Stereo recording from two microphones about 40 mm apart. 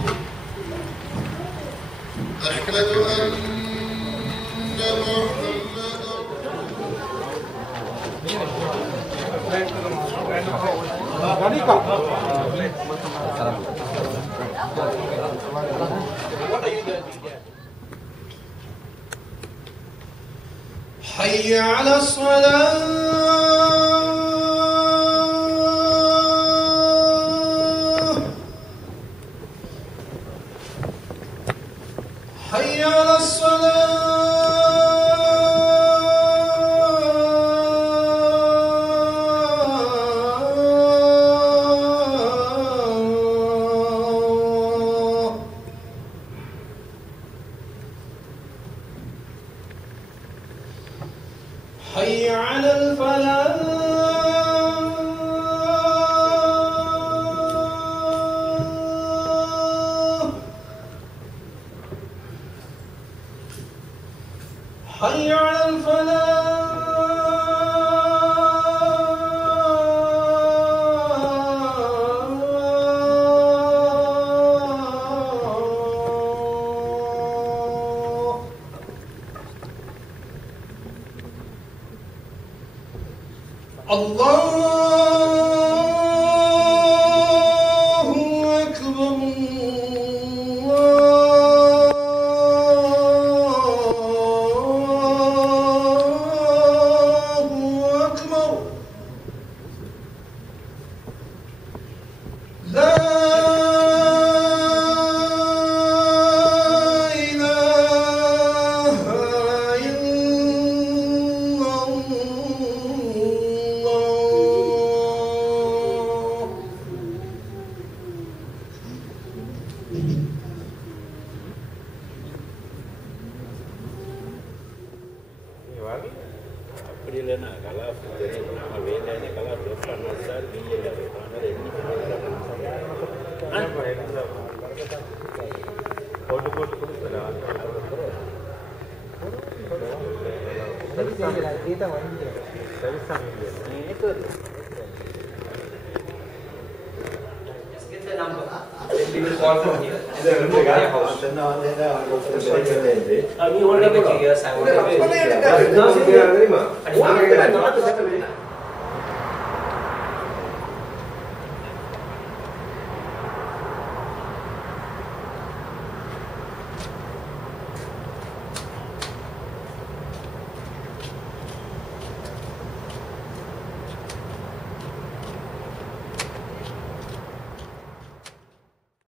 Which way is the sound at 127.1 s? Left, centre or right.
Left.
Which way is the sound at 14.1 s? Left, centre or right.
Right.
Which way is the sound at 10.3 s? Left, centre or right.
Centre.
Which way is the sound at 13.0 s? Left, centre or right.
Centre.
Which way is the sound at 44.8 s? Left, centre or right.
Centre.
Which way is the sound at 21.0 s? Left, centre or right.
Centre.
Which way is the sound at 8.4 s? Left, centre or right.
Centre.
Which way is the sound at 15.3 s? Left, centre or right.
Right.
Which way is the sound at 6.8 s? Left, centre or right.
Centre.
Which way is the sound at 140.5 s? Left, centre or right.
Centre.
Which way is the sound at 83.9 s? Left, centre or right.
Centre.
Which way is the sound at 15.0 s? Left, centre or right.
Centre.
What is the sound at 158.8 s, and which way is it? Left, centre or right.
Vehicle, centre.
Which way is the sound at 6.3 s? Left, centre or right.
Centre.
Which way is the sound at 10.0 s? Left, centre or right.
Centre.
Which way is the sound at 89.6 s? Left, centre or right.
Centre.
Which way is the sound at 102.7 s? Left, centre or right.
Centre.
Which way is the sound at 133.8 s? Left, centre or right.
Left.